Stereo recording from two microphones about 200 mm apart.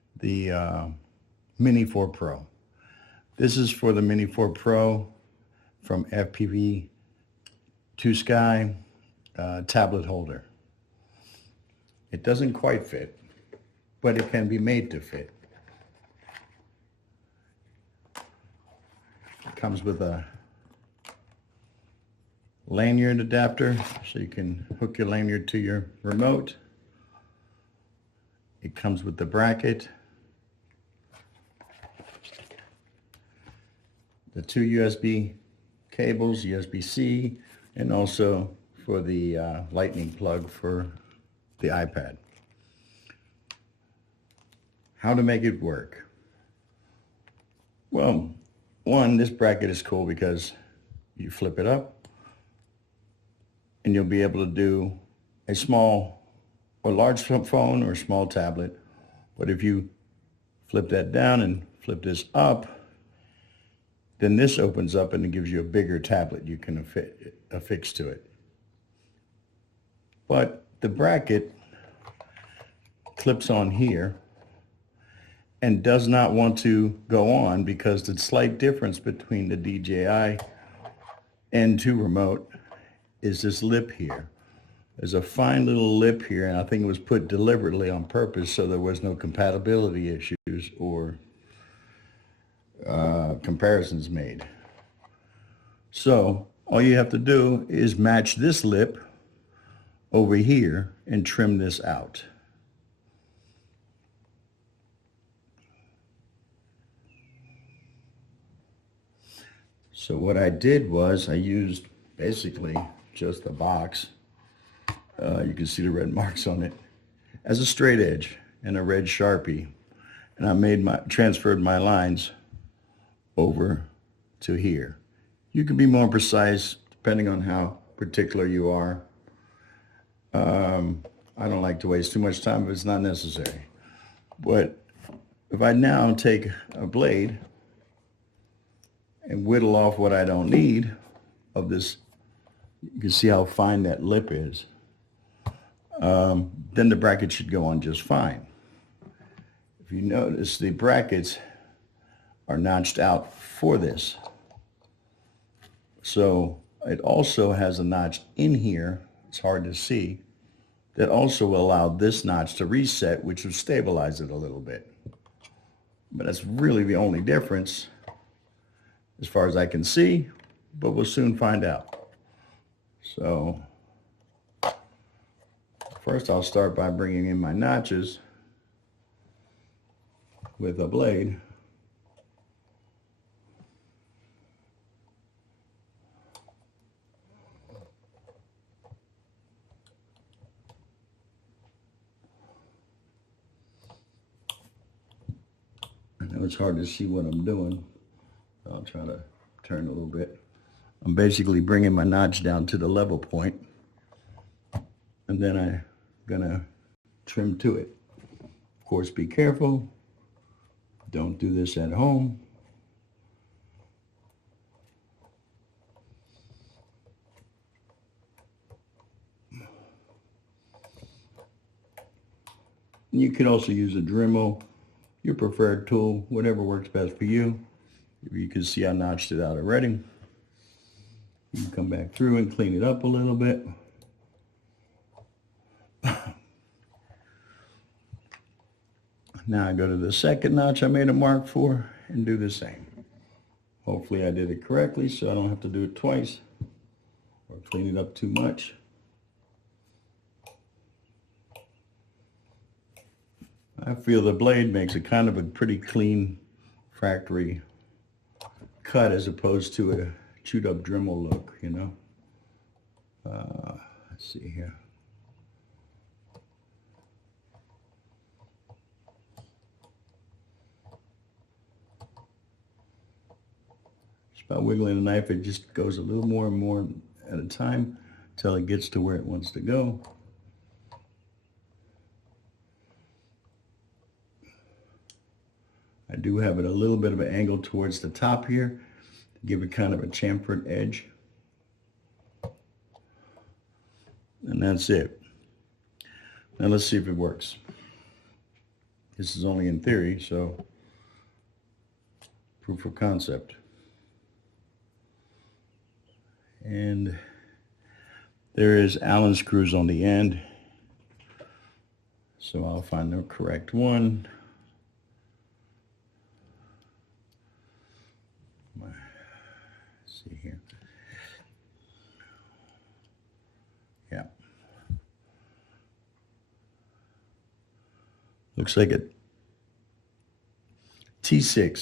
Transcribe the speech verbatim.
the uh, Mini four Pro. This is for the Mini four Pro from F P V two Sky uh, tablet holder. It doesn't quite fit, but it can be made to fit. It comes with a lanyard adapter, so you can hook your lanyard to your remote. It comes with the bracket, the two U S B cables, U S B C, and also for the uh, lightning plug for the iPad. How to make it work? Well, one, this bracket is cool because you flip it up and you'll be able to do a small or large phone or small tablet. But if you flip that down and flip this up, then this opens up and it gives you a bigger tablet you can affi- affix to it. But the bracket clips on here and does not want to go on because the slight difference between the D J I N two remote is this lip here. There's a fine little lip here, and I think it was put deliberately on purpose so there was no compatibility issues or uh, comparisons made. So all you have to do is match this lip over here and trim this out. So what I did was I used basically just a box. Uh, you can see the red marks on it as a straight edge and a red Sharpie, and I made my transferred my lines over to here. You can be more precise depending on how particular you are. Um, I don't like to waste too much time if it's not necessary. But if I now take a blade and whittle off what I don't need of this, you can see how fine that lip is. Um, then the bracket should go on just fine. If you notice, the brackets are notched out for this. So it also has a notch in here, it's hard to see, that also will allow this notch to reset, which will stabilize it a little bit. But that's really the only difference as far as I can see, but we'll soon find out. So first I'll start by bringing in my notches with a blade. I know it's hard to see what I'm doing. I'll try to turn a little bit. I'm basically bringing my notch down to the level point, and then I'm gonna trim to it. Of course, be careful. Don't do this at home. You can also use a Dremel, your preferred tool, whatever works best for you. You can see I notched it out already. You can come back through and clean it up a little bit. Now I go to the second notch I made a mark for and do the same. Hopefully I did it correctly so I don't have to do it twice or clean it up too much. I feel the blade makes a kind of a pretty clean factory cut as opposed to a chewed up Dremel look, you know. Uh, let's see here. Just by wiggling the knife, it just goes a little more and more at a time until it gets to where it wants to go. I do have it a little bit of an angle towards the top here to give it kind of a chamfered edge. And that's it. Now let's see if it works. This is only in theory, so proof of concept. And there is Allen screws on the end. So I'll find the correct one. See here. Yeah. Looks like a T six.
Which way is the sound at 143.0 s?
50° left (ahead or behind).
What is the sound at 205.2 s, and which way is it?
Speech, 60° left (ahead or behind).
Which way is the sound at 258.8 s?
55° left (ahead or behind).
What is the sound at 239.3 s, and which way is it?
Speech, 60° left (ahead or behind).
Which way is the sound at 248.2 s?
60° left (ahead or behind).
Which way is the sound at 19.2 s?
40° left (ahead or behind).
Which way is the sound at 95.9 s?
55° left (ahead or behind).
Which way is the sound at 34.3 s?
55° left (ahead or behind).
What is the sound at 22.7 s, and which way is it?
A man's voice, 60° left (ahead or behind).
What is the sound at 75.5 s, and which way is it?
Speech, 55° left (ahead or behind).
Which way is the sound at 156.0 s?
55° left (ahead or behind).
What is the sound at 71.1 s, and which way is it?
Speech, 60° left (ahead or behind).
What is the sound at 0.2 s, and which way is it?
A man's voice, 55° left (ahead or behind).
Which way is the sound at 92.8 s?
60° left (ahead or behind).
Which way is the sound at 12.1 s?
60° left (ahead or behind).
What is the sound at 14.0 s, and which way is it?
A man's voice, 60° left (ahead or behind).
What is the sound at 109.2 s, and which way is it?
Snort, 45° left (ahead or behind).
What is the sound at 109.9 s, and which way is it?
Speech, 60° left (ahead or behind).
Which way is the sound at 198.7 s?
60° left (ahead or behind).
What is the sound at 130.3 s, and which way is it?
Speech, 60° left (ahead or behind).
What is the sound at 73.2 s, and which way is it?
Speech, 55° left (ahead or behind).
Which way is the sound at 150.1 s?
60° left (ahead or behind).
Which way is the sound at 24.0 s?
60° left (ahead or behind).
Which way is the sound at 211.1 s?
55° left (ahead or behind).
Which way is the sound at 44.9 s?
60° left (ahead or behind).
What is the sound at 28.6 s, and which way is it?
Speech, 60° left (ahead or behind).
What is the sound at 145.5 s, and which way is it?
Speech, 55° left (ahead or behind).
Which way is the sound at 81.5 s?
55° left (ahead or behind).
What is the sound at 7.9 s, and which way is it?
A man's voice, 50° left (ahead or behind).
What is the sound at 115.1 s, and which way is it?
Speech, 60° left (ahead or behind).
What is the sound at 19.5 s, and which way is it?
A man's voice, 60° left (ahead or behind).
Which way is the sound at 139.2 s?
60° left (ahead or behind).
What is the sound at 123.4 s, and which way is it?
Speech, 55° left (ahead or behind).